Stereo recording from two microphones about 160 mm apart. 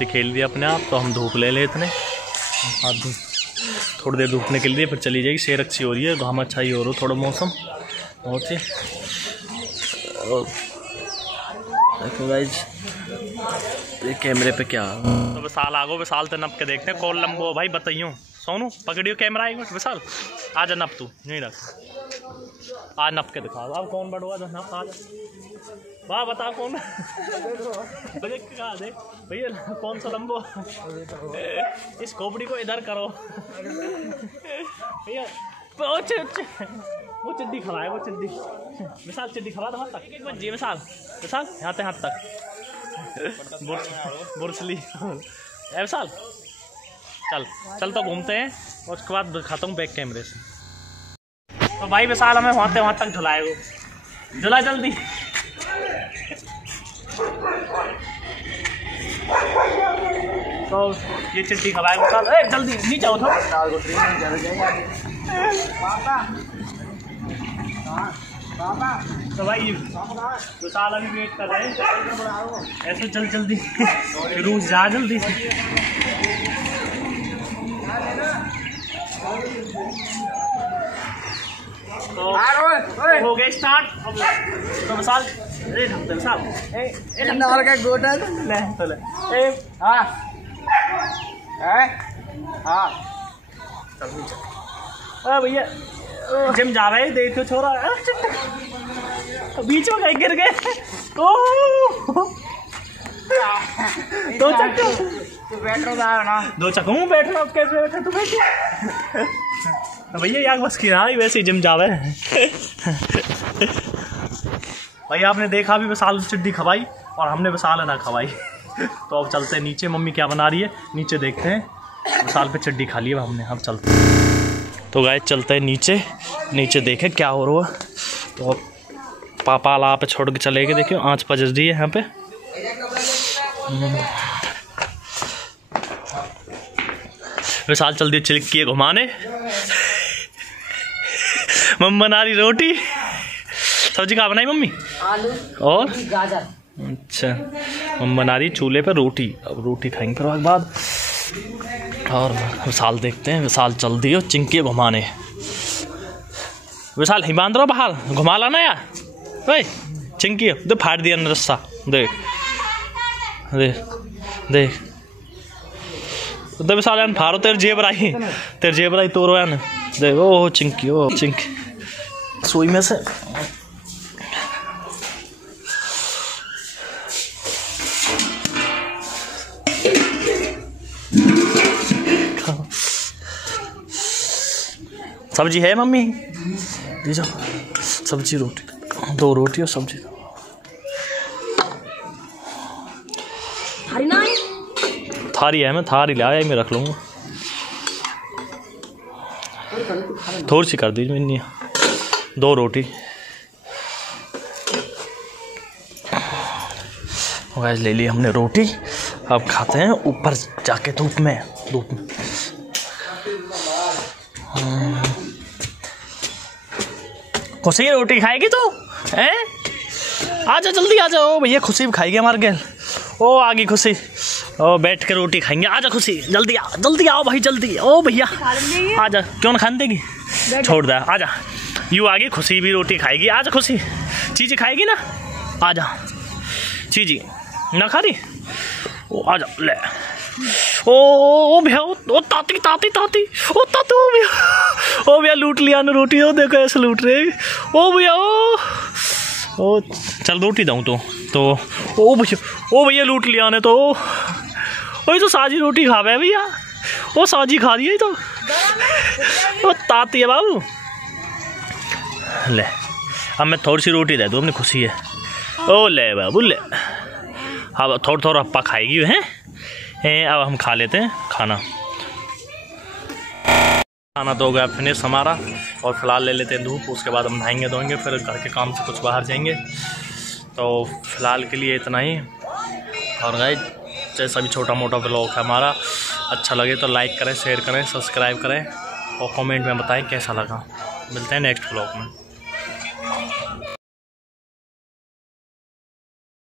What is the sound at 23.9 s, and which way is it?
Speech, 10° left (ahead or behind).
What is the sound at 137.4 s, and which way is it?
Speech, centre (ahead or behind).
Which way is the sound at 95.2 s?
10° left (ahead or behind).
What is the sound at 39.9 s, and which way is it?
Speech, 5° left (ahead or behind).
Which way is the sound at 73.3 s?
20° left (ahead or behind).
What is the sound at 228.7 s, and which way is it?
Speech, 5° right (ahead or behind).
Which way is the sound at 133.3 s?
Centre (ahead or behind).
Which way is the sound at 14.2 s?
10° left (ahead or behind).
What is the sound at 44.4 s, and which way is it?
Speech, centre (ahead or behind).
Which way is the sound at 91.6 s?
20° left (ahead or behind).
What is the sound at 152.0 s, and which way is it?
Speech, centre (ahead or behind).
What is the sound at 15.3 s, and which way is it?
A man's voice, 5° left (ahead or behind).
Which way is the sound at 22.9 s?
5° left (ahead or behind).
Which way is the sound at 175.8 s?
5° left (ahead or behind).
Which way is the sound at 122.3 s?
Centre (ahead or behind).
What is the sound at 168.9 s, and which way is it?
A man's voice, 15° right (ahead or behind).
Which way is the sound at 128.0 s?
Centre (ahead or behind).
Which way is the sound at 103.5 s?
20° left (ahead or behind).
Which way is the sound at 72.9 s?
5° left (ahead or behind).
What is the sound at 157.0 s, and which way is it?
Speech, centre (ahead or behind).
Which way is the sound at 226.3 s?
20° left (ahead or behind).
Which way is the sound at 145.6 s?
5° left (ahead or behind).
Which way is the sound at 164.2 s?
Centre (ahead or behind).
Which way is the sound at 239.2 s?
5° left (ahead or behind).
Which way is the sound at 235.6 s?
25° left (ahead or behind).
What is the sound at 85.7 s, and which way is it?
A woman's voice, 15° left (ahead or behind).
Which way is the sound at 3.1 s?
20° left (ahead or behind).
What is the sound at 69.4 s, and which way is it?
A woman's voice, 15° left (ahead or behind).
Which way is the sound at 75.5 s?
90° left.